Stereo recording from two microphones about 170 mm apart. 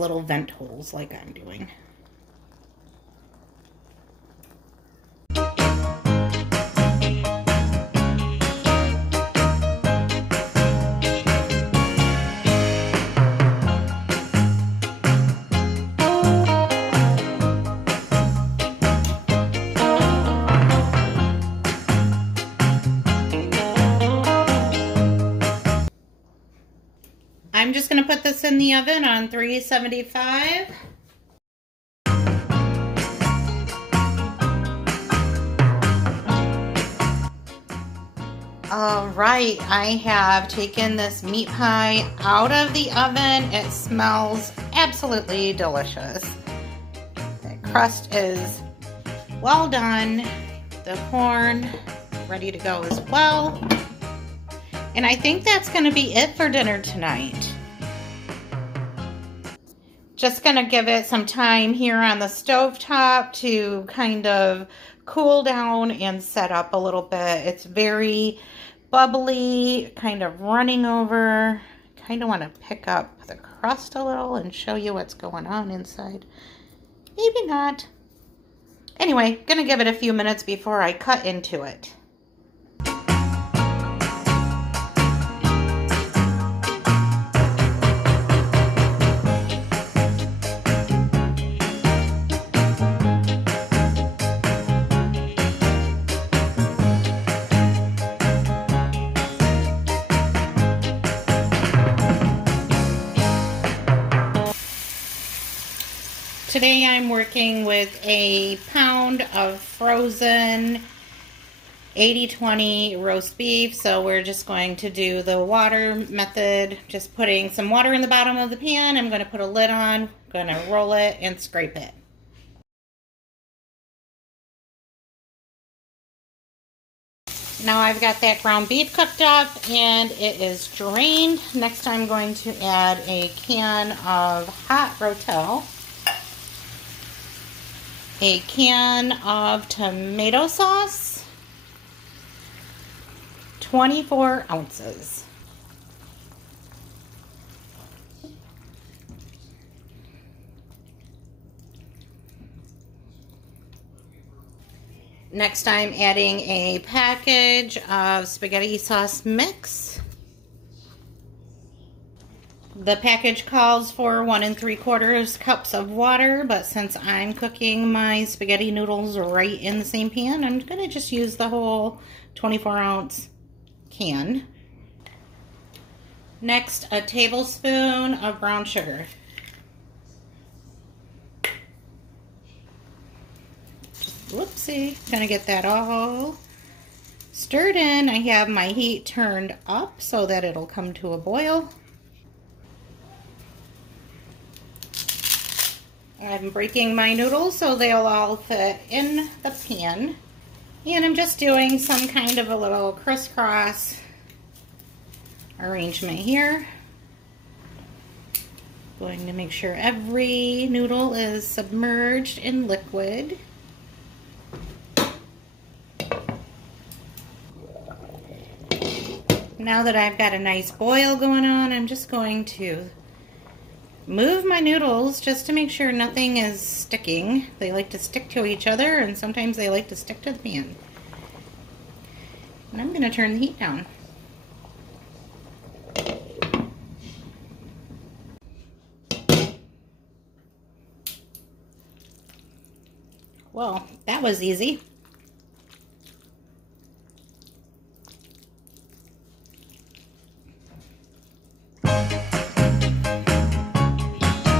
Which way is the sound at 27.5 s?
55° right (ahead or behind).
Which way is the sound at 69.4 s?
10° left (ahead or behind).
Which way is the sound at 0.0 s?
50° right (ahead or behind).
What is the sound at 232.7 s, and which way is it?
Speech, 55° right (ahead or behind).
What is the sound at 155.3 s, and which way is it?
Speech, 20° left (ahead or behind).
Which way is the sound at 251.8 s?
Centre (ahead or behind).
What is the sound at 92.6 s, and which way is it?
Music, centre (ahead or behind).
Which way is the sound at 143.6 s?
15° left (ahead or behind).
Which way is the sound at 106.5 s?
45° right (ahead or behind).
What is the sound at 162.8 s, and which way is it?
Speech, 45° right (ahead or behind).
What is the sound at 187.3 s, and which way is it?
A woman's voice, 50° right (ahead or behind).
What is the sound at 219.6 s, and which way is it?
Speech, 50° right (ahead or behind).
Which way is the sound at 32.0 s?
Centre (ahead or behind).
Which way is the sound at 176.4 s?
40° right (ahead or behind).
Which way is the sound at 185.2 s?
50° right (ahead or behind).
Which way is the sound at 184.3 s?
50° right (ahead or behind).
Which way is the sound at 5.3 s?
Centre (ahead or behind).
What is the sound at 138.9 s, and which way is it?
Speech, 30° left (ahead or behind).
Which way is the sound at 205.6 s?
45° right (ahead or behind).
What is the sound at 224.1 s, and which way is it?
Speech, 50° right (ahead or behind).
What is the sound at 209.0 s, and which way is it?
Speech, 50° right (ahead or behind).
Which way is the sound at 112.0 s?
50° right (ahead or behind).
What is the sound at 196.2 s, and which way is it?
A woman's voice, 55° right (ahead or behind).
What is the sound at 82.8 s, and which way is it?
Music, centre (ahead or behind).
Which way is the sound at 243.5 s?
40° right (ahead or behind).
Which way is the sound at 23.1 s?
Centre (ahead or behind).